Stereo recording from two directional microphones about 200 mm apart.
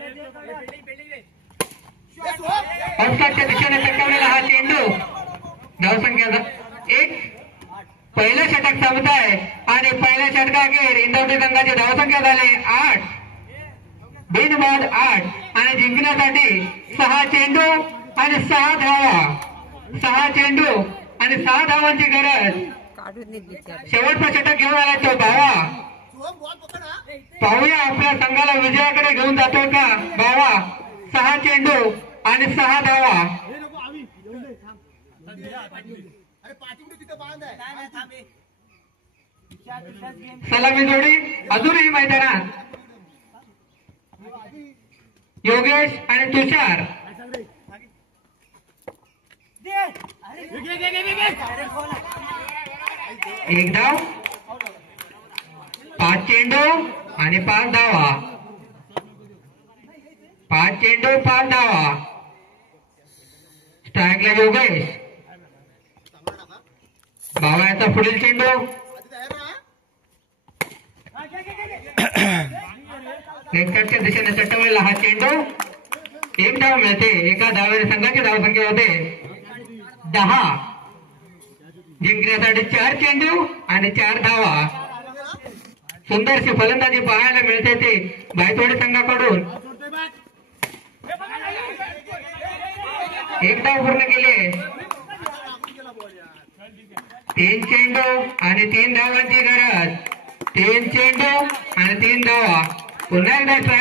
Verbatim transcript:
ऑफसाईडच्या दिशेने षटकावलेला हा चेंडू धावसंख्या एक. पहिलं षटक संपत आहे आणि पहिल्या षटकाखेर इंदौरी संघाची धावसंख्या झाली आठ. बिनबाद आठ आणि जिंकण्यासाठी सहा चेंडू आणि सहा धावा. सहा चेंडू आणि सहा धावांची गरज. शेवटचा षटक घेऊन आला तो बावा. पाहूया आपल्या संघाला विजयाकडे घेऊन जातो का बावा. सहा चेंडू आणि सहा धावा. सलामी जोडी अजूनही मैदानात. योगेश आणि तुषार. एक धाव. पाच चेंडू आणि पाच धावा. पाच चेंडू पाच धावा. स्ट्राईकला योगेश. बावळ्याचा पुढील चेंडू. नेटच्या दिशेने चटवलेला हा चेंडू. एक धाव मिळते. एका धावेने संघाची धावसंख्या होते दहा. जिंकण्यासाठी चार चेंडू आणि चार धावा. सुंदरशी फलंदाजी पाहायला मिळते ते बायतोडी संघाकडून. एक धाव पूर्ण केले. तीन चेंडू आणि तीन धावांची गरज. तीन चेंडू आणि तीन धावा. पुन्हा एकदा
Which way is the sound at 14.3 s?
40° left (ahead or behind).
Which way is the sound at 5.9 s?
50° left (ahead or behind).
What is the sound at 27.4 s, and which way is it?
A man's voice, 40° left (ahead or behind).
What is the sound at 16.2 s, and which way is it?
A man's voice, 40° left (ahead or behind).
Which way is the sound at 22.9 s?
20° left (ahead or behind).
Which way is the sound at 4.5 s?
50° left (ahead or behind).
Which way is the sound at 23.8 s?
40° left (ahead or behind).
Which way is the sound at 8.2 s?
45° left (ahead or behind).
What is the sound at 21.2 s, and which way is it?
A man's voice, 40° left (ahead or behind).